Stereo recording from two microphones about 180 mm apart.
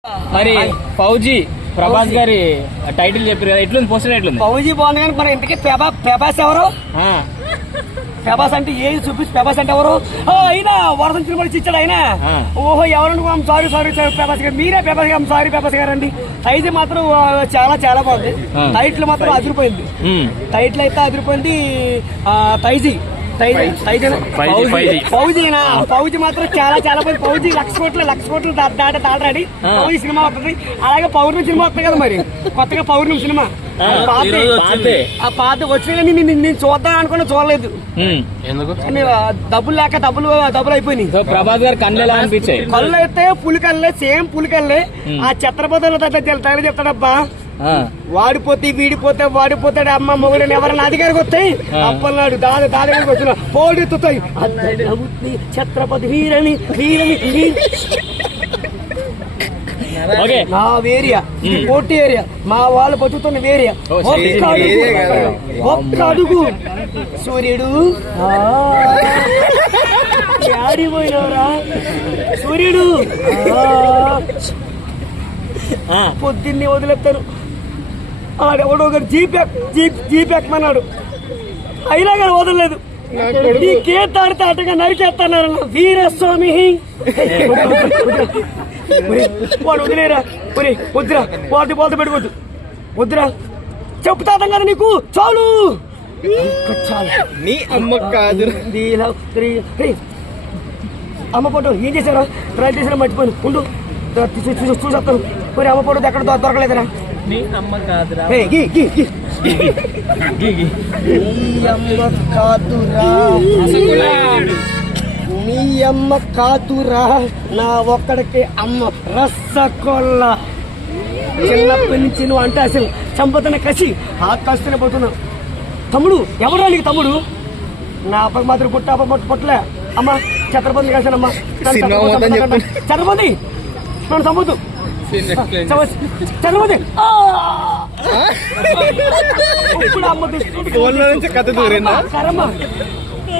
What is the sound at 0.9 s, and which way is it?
Speech, 40° left (ahead or behind).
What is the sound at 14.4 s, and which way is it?
Speech, 40° right (ahead or behind).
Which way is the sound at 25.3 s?
35° right (ahead or behind).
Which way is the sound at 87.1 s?
80° right.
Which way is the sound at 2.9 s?
45° left (ahead or behind).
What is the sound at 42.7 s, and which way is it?
Speech, 30° right (ahead or behind).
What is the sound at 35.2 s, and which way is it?
Speech, 30° right (ahead or behind).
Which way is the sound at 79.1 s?
40° right (ahead or behind).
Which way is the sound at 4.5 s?
35° right (ahead or behind).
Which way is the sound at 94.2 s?
35° right (ahead or behind).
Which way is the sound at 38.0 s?
40° left (ahead or behind).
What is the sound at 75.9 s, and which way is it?
Speech, 40° left (ahead or behind).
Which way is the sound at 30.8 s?
35° right (ahead or behind).